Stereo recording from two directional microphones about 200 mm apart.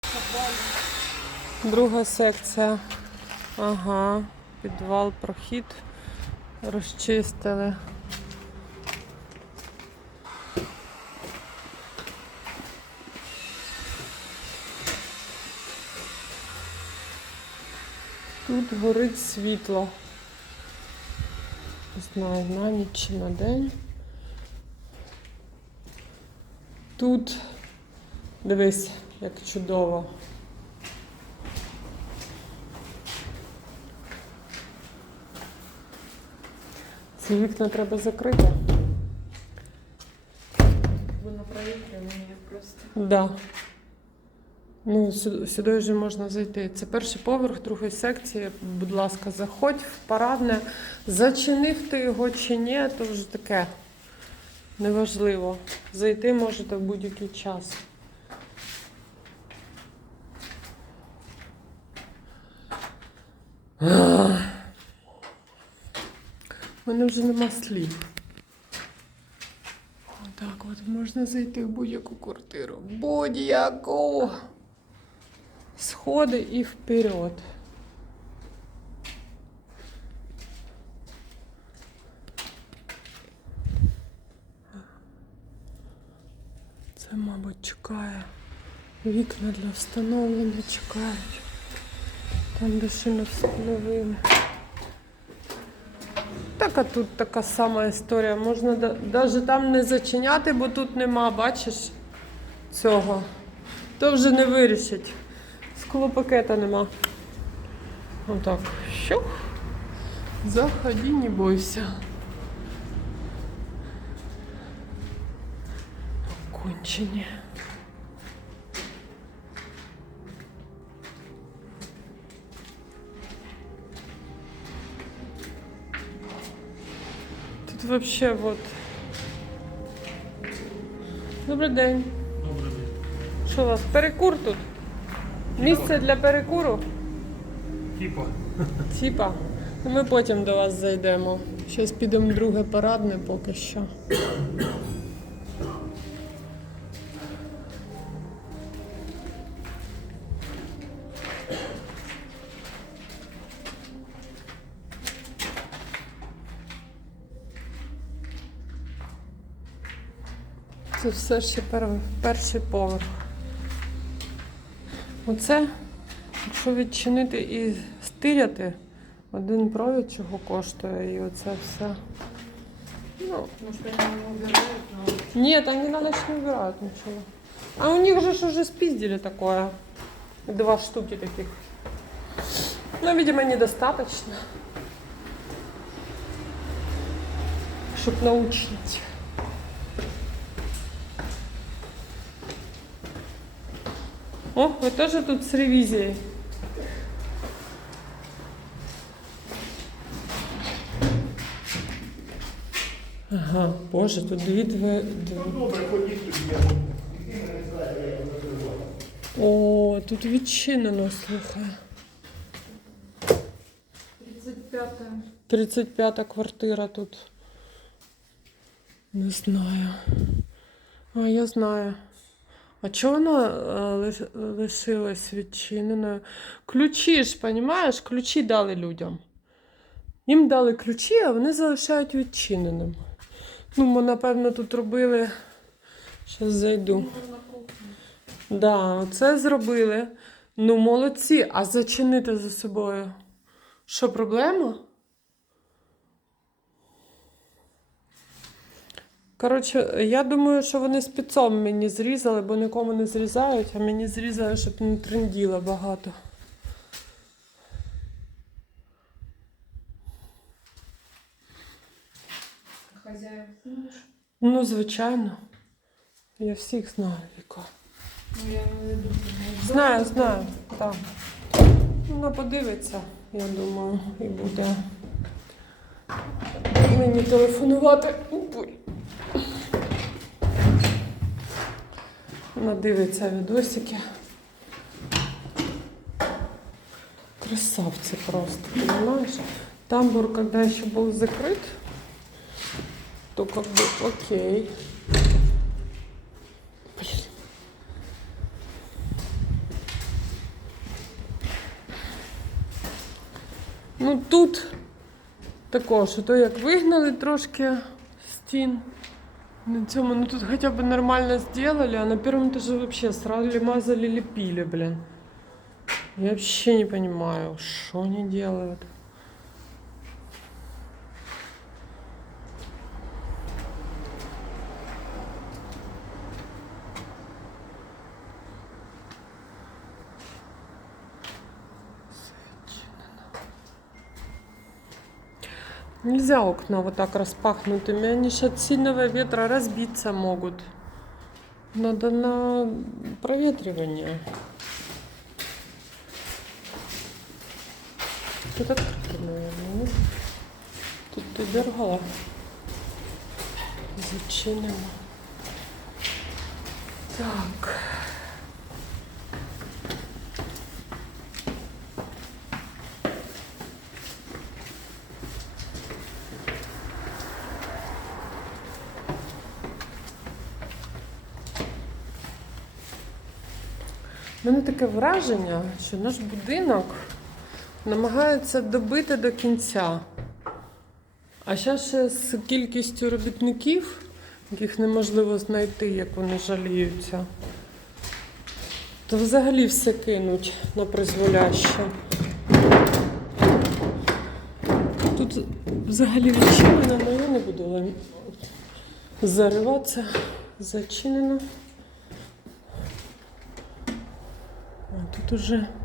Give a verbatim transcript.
Друга секція. Ага, підвал, прохід розчистили. Тут горить світло. Не знаю, на ніч чи на день. Тут, дивись, як чудово. Ці вікна треба закрити. Воно проїхали просто. Так. Да. Ну, сюди, сюди вже можна зайти. Це перший поверх другої секції. Будь ласка, заходь в парадне. Зачинив ти його чи ні, то вже таке. Неважливо. Зайти можете в будь-який час. У мене вже нема слів. Отак от можна зайти в будь-яку квартиру. Будь-яку! Сходи і вперед. Це, мабуть, чекає. Вікна для встановлення чекають. Там де шина встановили. Так, а тут така сама історія. Можна навіть там не зачиняти, бо тут нема, бачиш, цього. То вже не вирішить. Склопакета нема. Отак. Що? Заходи, не бойся. Кончені. Тут вообще вот. Добрий день. Добрий день. Що у вас, перекур тут? Місце для перекуру? Типа. Типа. Ми потім до вас зайдемо. Зараз підемо в друге парадне поки що. Це все ще перший поверх. Оце, якщо відчинити і стиряти, один провід чого коштує, і оце все. Ну, может, они не убирают, но... Нет, они на ночь не убирают ничего. А у них же уже спиздили такое. Два штуки таких. Но, видимо, недостаточно. Чтоб научить. О, вы тоже тут с ревизией? Ага, боже, тут дві дві... Ну, добре, ходіть тут, я не знаю, як закривати. О, тут відчинено, слухай. тридцять п'ята. тридцять п'ята квартира тут. Не знаю. А, я знаю. А чого вона лишилась відчиненою? Ключі ж, розумієш? Ключі дали людям. Їм дали ключі, а вони залишають відчиненим. Ну, ми, напевно, тут робили... Зараз зайду. Так, да, це зробили. Ну, молодці. А зачинити за собою? Що, проблема? Коротше, я думаю, що вони спецом мені зрізали, бо нікому не зрізають, а мені зрізали, щоб не тренділо багато. Хазяїв знаєш? Ну, звичайно. Я всіх знаю, Віка. Ну, я не веду. Знаю, знаю, так. Вона подивиться, я думаю, і буде мені телефонувати. Вона дивиться відосики. Красавці просто, понимаешь? Тамбур, когда еще был закрыт, то как бы окей. Блин. Ну тут також, то як вигнали трошки стін. На цьому, ну тут хотя бы нормально сделали, а на первом этаже вообще срали, мазали, лепили, блин. Я вообще не понимаю, что они делают. Нельзя окна вот так распахнутыми, они же от сильного ветра разбиться могут. Надо на проветривание. Тут открыто, наверное, нет? Тут ты дергала. Зачинено. Так. У мене таке враження, що наш будинок намагається добити до кінця. А зараз ще з кількістю робітників, яких неможливо знайти, як вони жаліються, то взагалі все кинуть на призволяще. Тут взагалі відчинено, але я не буду зариватися. Зачинено. А тут уже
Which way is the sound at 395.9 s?
35° left (ahead or behind).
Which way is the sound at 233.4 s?
30° left (ahead or behind).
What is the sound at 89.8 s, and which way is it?
Speech, 25° left (ahead or behind).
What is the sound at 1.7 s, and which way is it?
Speech, 20° left (ahead or behind).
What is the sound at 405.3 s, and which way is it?
Speech, 90° left.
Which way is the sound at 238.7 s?
20° left (ahead or behind).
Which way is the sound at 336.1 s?
15° left (ahead or behind).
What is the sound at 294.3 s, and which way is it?
A woman's voice, 25° left (ahead or behind).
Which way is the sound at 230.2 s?
10° left (ahead or behind).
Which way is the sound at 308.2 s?
10° right (ahead or behind).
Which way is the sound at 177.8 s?
10° left (ahead or behind).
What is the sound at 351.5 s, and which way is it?
Speech, 40° left (ahead or behind).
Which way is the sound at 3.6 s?
5° right (ahead or behind).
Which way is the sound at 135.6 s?
10° left (ahead or behind).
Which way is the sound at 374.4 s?
15° left (ahead or behind).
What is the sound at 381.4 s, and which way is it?
Speech, 5° left (ahead or behind).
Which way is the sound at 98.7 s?
15° left (ahead or behind).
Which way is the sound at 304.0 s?
20° left (ahead or behind).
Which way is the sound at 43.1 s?
25° left (ahead or behind).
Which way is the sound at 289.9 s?
10° left (ahead or behind).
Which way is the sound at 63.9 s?
15° left (ahead or behind).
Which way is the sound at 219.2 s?
40° left (ahead or behind).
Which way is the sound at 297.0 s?
30° left (ahead or behind).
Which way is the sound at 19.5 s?
15° left (ahead or behind).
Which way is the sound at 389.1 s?
20° left (ahead or behind).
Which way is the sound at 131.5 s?
25° left (ahead or behind).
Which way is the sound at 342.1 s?
15° left (ahead or behind).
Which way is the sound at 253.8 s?
10° left (ahead or behind).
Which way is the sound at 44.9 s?
35° left (ahead or behind).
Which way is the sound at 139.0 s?
20° left (ahead or behind).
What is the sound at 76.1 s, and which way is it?
Speech, 15° left (ahead or behind).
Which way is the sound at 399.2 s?
35° left (ahead or behind).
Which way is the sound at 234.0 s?
15° left (ahead or behind).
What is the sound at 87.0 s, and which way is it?
Speech, 30° left (ahead or behind).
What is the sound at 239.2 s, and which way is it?
Speech, 10° left (ahead or behind).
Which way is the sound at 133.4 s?
15° left (ahead or behind).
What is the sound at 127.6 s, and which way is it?
Speech, 15° left (ahead or behind).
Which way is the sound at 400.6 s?
60° left (ahead or behind).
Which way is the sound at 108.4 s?
Centre (ahead or behind).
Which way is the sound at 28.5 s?
15° left (ahead or behind).